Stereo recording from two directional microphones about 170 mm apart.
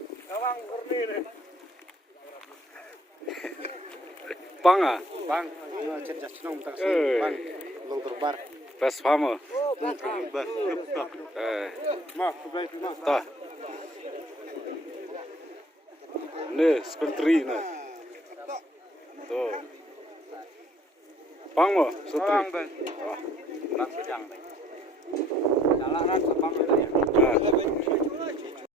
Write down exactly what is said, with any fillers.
Gawang murni nih. Bang ah? Bang, cerita senang tak sih. Bang, long terbar. Pas paham? Long terbar. Eh. Mah, baik mah. Tah. Nih, seperti ini. Tuh. Bang mo, sutri. Bang, bang. Oh, bang sedang. Jalan sebang itu ya.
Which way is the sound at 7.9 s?
25° right (ahead or behind).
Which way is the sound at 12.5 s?
30° left (ahead or behind).